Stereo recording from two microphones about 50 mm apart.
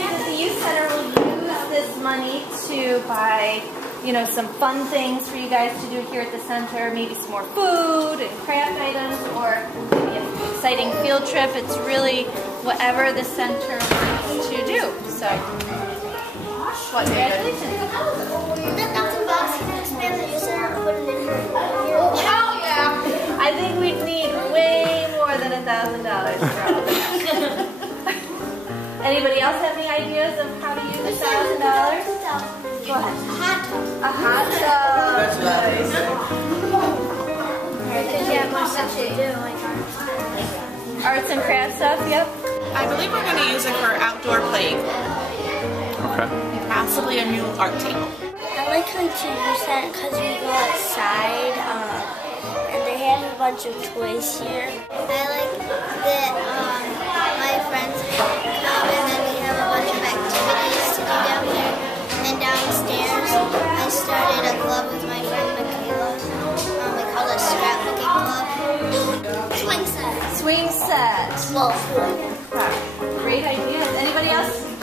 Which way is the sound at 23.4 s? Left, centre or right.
Centre.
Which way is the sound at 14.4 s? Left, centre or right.
Centre.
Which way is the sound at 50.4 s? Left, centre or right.
Right.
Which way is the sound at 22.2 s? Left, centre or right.
Centre.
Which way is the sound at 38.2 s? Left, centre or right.
Centre.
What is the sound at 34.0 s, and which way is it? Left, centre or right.
Speech, right.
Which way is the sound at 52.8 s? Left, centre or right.
Centre.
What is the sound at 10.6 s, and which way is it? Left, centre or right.
A woman's voice, centre.